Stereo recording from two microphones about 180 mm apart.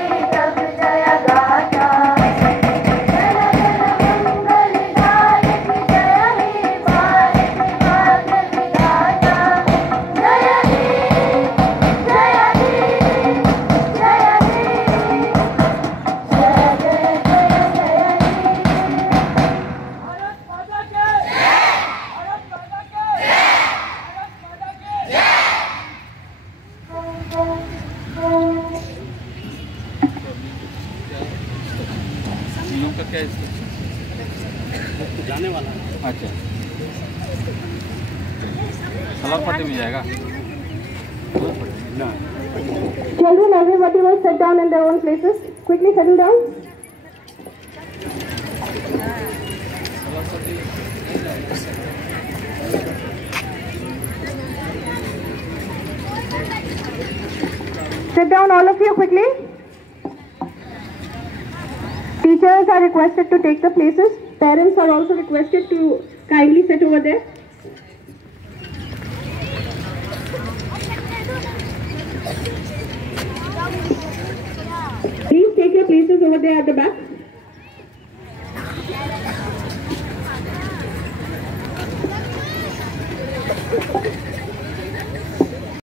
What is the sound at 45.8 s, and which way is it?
Speech, 25° left (ahead or behind).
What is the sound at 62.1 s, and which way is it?
A woman's voice, 5° left (ahead or behind).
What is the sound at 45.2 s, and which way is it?
A woman's voice, 15° left (ahead or behind).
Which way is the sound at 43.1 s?
25° right (ahead or behind).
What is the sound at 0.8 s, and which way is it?
Music, 10° left (ahead or behind).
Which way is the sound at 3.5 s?
10° left (ahead or behind).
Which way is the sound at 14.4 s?
15° left (ahead or behind).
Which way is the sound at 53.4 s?
Centre (ahead or behind).